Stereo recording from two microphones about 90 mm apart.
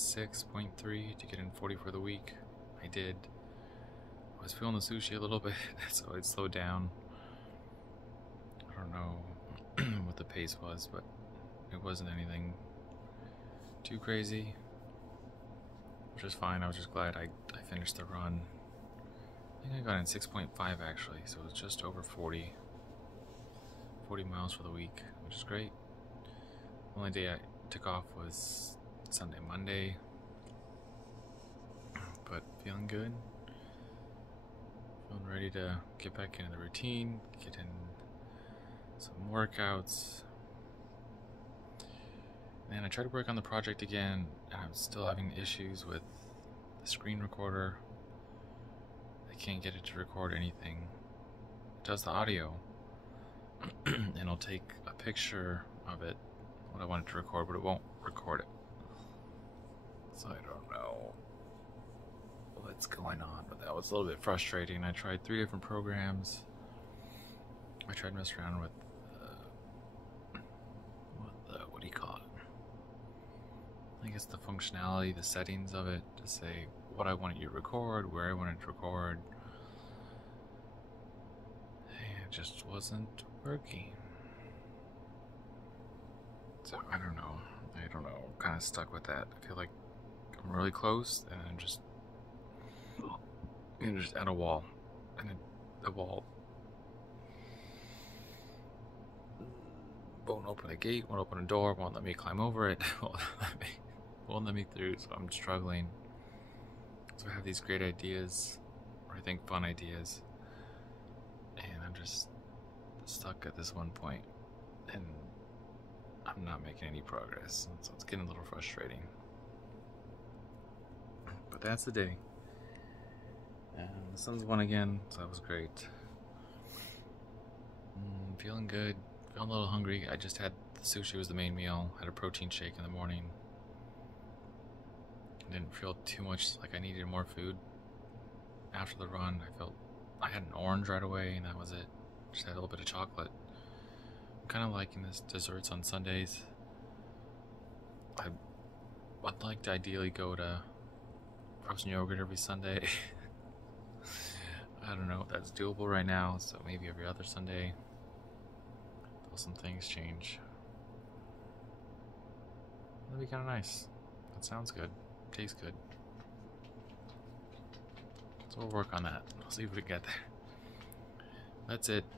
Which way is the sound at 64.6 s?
Centre (ahead or behind).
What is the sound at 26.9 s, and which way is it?
Speech, 10° right (ahead or behind).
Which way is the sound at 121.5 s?
25° left (ahead or behind).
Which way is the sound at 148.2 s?
15° right (ahead or behind).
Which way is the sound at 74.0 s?
5° right (ahead or behind).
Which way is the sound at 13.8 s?
5° right (ahead or behind).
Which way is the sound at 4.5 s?
Centre (ahead or behind).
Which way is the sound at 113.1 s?
Centre (ahead or behind).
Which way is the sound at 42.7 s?
10° right (ahead or behind).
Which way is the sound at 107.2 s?
10° right (ahead or behind).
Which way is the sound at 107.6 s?
5° right (ahead or behind).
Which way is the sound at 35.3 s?
10° right (ahead or behind).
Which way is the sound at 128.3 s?
15° right (ahead or behind).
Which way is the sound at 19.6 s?
5° right (ahead or behind).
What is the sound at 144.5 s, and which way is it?
Speech, 5° right (ahead or behind).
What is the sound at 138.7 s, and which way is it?
Speech, 5° right (ahead or behind).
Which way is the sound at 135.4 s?
10° right (ahead or behind).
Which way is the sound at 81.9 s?
10° right (ahead or behind).